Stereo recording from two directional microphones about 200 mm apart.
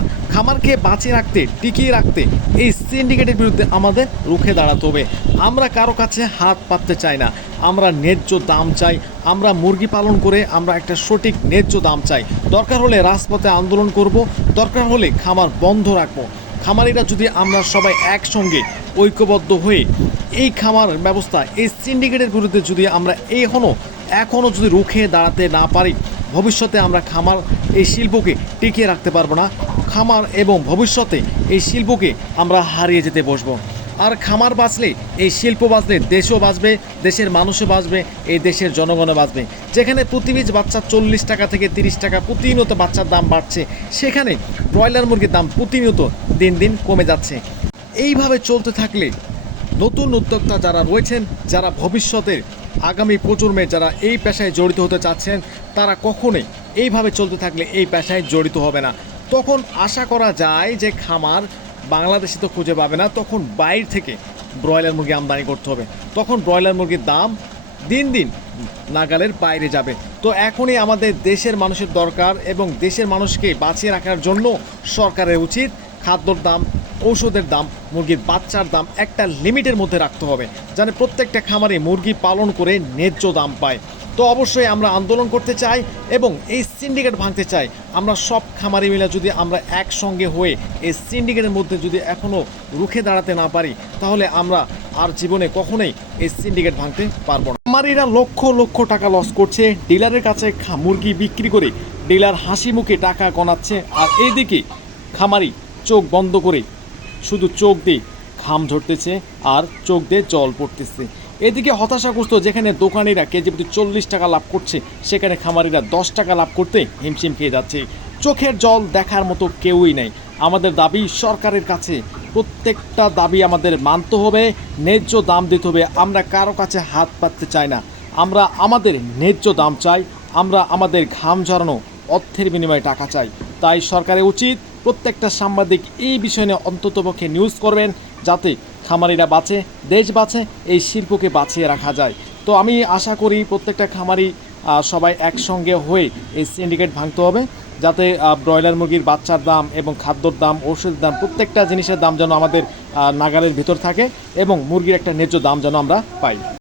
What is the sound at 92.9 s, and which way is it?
Speech, 45° left (ahead or behind).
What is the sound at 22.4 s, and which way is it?
Speech, 45° left (ahead or behind).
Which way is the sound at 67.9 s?
40° left (ahead or behind).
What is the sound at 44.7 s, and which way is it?
Speech, 45° left (ahead or behind).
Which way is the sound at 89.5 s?
40° left (ahead or behind).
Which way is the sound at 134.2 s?
30° left (ahead or behind).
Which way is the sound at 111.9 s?
30° left (ahead or behind).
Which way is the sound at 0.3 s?
45° left (ahead or behind).